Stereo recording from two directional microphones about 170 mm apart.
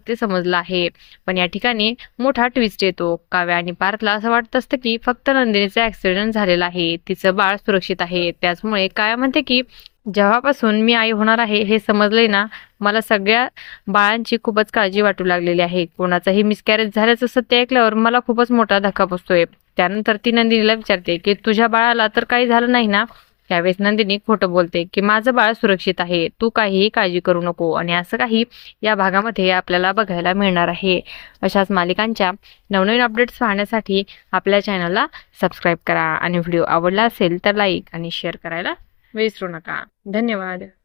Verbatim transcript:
ते समजलं आहे. पण या ठिकाणी मोठा ट्विस्ट येतो. काव्या आणि पार्थला असं वाटत असतं की फक्त नंदिनीचा ऍक्सिडेंट झालेला आहे, तिचं बाळ सुरक्षित आहे. त्याचमुळे काव्या म्हणते की जेव्हापासून मी आई होणार आहे हे समजलंय ना, मला सगळ्या बाळांची खूपच काळजी वाटू लागलेली आहे. कोणाचाही मिसकॅरेज झाल्याचं सत्य ऐकल्यावर मला खूपच मोठा धक्का बसतोय. त्यानंतर ती नंदिनीला विचारते की तुझ्या बाळाला तर काही झालं नाही ना? त्यावेळेस नंदिनी खोटं बोलते की माझं बाळ सुरक्षित आहे, तू काहीही काळजी करू नको. आणि असं काही या भागामध्ये आपल्याला बघायला मिळणार आहे. अशाच मालिकांच्या नवनवीन अपडेट्स पाहण्यासाठी आपल्या चॅनलला सबस्क्राईब करा आणि व्हिडिओ आवडला असेल तर लाईक आणि शेअर करायला विसरू नका. धन्यवाद.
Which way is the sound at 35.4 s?
30° left (ahead or behind).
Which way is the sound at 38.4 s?
10° right (ahead or behind).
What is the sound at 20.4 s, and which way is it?
Speech, 25° left (ahead or behind).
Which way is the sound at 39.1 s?
25° right (ahead or behind).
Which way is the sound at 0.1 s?
15° left (ahead or behind).